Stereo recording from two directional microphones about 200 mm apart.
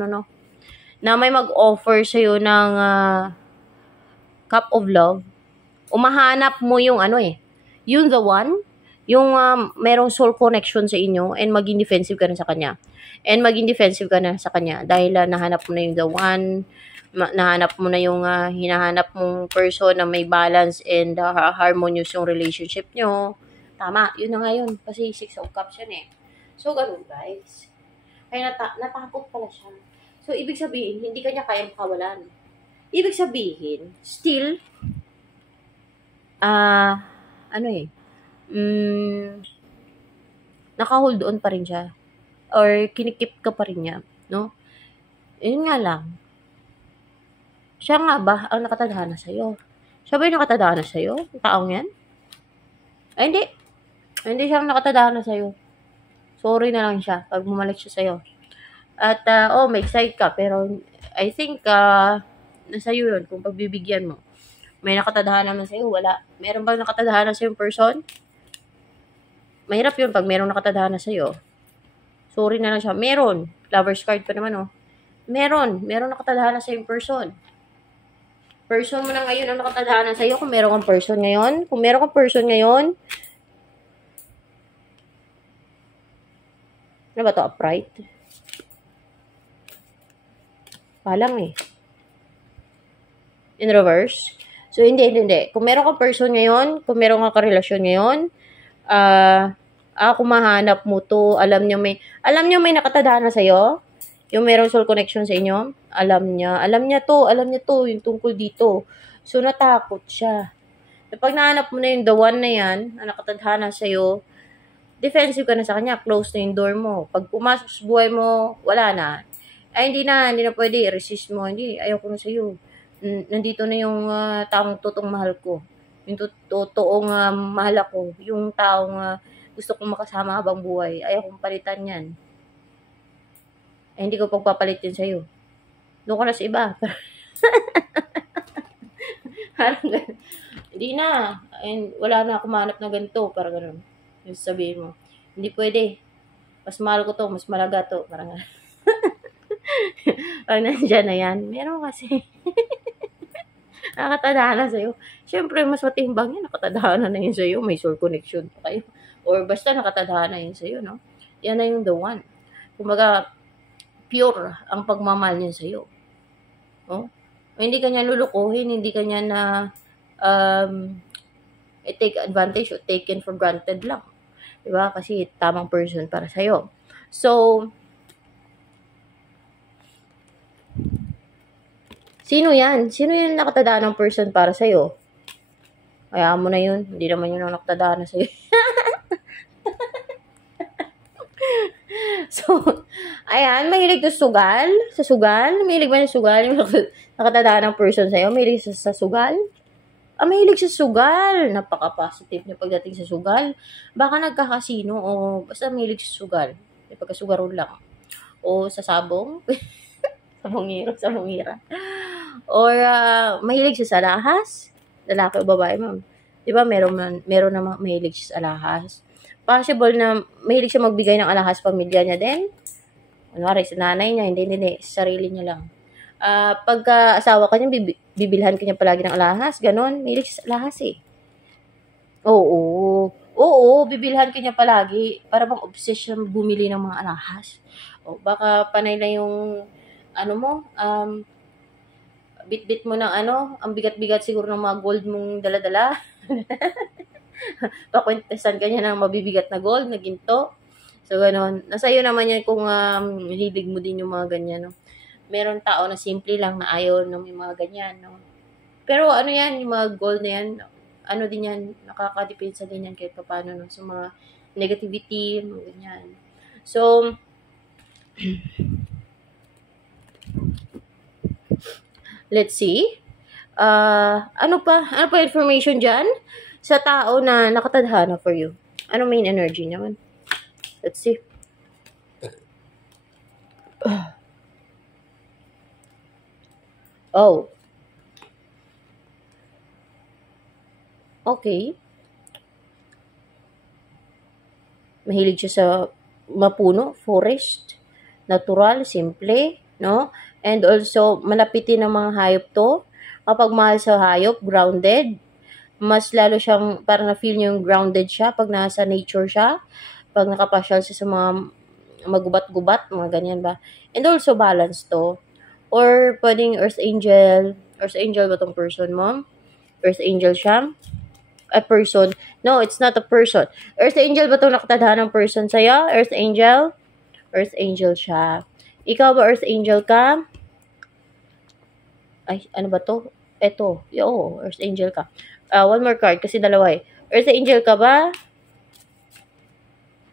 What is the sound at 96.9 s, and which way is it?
Speech, centre (ahead or behind).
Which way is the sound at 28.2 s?
5° right (ahead or behind).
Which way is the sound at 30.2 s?
10° right (ahead or behind).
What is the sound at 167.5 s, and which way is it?
A woman's voice, 20° right (ahead or behind).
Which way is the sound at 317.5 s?
25° right (ahead or behind).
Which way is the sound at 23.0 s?
15° left (ahead or behind).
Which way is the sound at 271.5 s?
15° right (ahead or behind).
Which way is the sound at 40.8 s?
10° right (ahead or behind).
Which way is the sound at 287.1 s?
5° right (ahead or behind).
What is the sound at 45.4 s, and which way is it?
A woman's voice, 25° right (ahead or behind).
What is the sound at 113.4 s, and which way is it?
Speech, 10° right (ahead or behind).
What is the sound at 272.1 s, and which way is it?
A woman's voice, 20° right (ahead or behind).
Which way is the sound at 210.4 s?
5° right (ahead or behind).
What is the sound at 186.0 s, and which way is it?
A woman's voice, 15° right (ahead or behind).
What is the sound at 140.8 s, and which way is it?
A woman's voice, 25° right (ahead or behind).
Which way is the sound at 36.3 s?
10° right (ahead or behind).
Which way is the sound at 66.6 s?
10° left (ahead or behind).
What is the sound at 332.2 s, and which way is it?
A woman's voice, centre (ahead or behind).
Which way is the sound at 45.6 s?
10° right (ahead or behind).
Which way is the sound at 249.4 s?
20° right (ahead or behind).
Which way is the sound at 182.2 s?
20° right (ahead or behind).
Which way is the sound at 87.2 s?
15° right (ahead or behind).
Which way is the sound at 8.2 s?
15° right (ahead or behind).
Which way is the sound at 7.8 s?
35° right (ahead or behind).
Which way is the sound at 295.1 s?
15° right (ahead or behind).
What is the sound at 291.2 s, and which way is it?
Speech, 15° right (ahead or behind).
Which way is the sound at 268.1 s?
5° right (ahead or behind).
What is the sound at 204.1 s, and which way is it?
A woman's voice, 20° right (ahead or behind).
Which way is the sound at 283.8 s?
10° right (ahead or behind).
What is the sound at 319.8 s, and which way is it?
A woman's voice, 10° right (ahead or behind).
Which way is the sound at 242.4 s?
20° right (ahead or behind).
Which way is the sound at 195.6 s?
25° right (ahead or behind).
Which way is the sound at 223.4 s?
10° right (ahead or behind).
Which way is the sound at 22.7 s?
5° left (ahead or behind).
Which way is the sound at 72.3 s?
5° left (ahead or behind).